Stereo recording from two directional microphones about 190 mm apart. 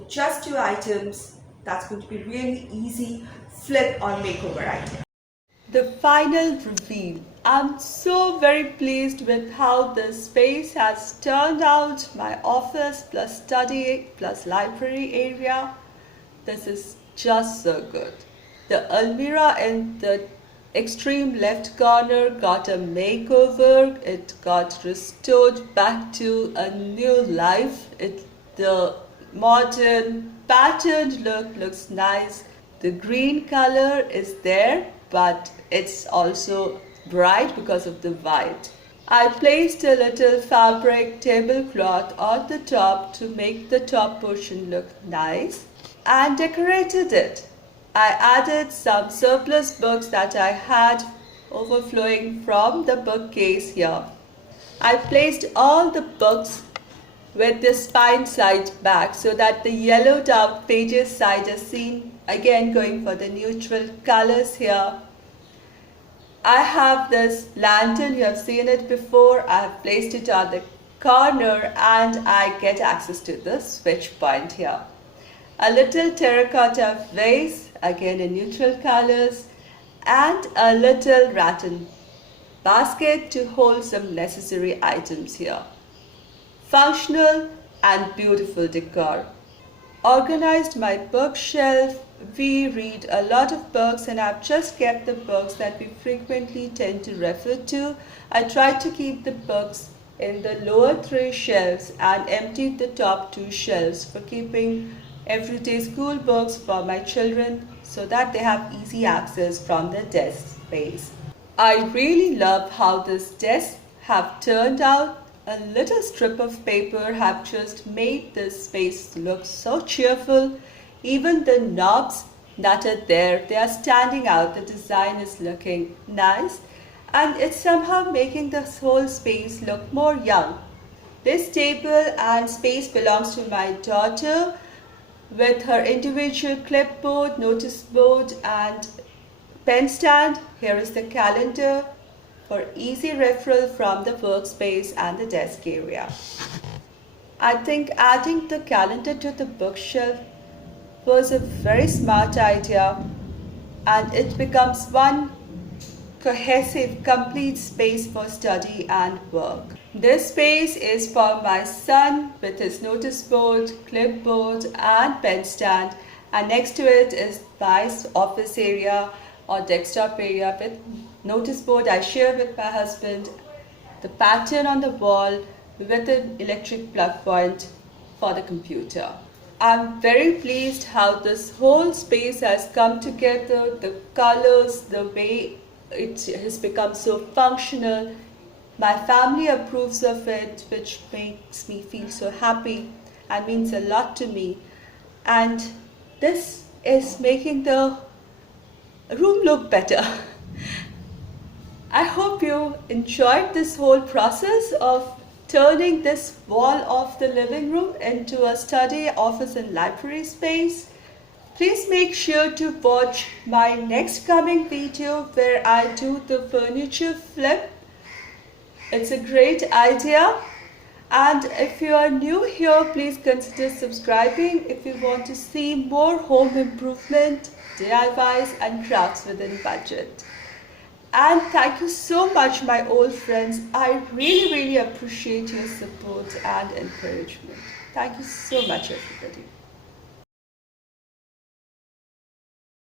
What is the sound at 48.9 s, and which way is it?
A woman's voice, 45° right (ahead or behind).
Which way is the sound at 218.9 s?
50° right (ahead or behind).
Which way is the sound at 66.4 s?
50° right (ahead or behind).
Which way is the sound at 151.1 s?
45° right (ahead or behind).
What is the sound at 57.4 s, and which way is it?
A woman's voice, 45° right (ahead or behind).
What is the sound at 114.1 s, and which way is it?
A woman's voice, 45° right (ahead or behind).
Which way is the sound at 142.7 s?
50° right (ahead or behind).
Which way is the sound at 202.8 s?
50° right (ahead or behind).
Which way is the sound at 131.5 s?
50° right (ahead or behind).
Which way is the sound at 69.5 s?
50° right (ahead or behind).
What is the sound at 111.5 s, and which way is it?
A woman's voice, 45° right (ahead or behind).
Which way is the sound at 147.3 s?
45° right (ahead or behind).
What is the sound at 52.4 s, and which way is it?
A woman's voice, 45° right (ahead or behind).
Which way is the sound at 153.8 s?
45° right (ahead or behind).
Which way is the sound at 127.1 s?
45° right (ahead or behind).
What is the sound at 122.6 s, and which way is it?
A woman's voice, 45° right (ahead or behind).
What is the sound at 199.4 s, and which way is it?
A woman's voice, 45° right (ahead or behind).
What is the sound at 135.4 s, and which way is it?
A woman's voice, 45° right (ahead or behind).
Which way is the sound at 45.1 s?
45° right (ahead or behind).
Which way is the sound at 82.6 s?
50° right (ahead or behind).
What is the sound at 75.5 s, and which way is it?
A woman's voice, 45° right (ahead or behind).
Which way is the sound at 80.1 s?
50° right (ahead or behind).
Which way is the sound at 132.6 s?
50° right (ahead or behind).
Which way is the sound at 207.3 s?
50° right (ahead or behind).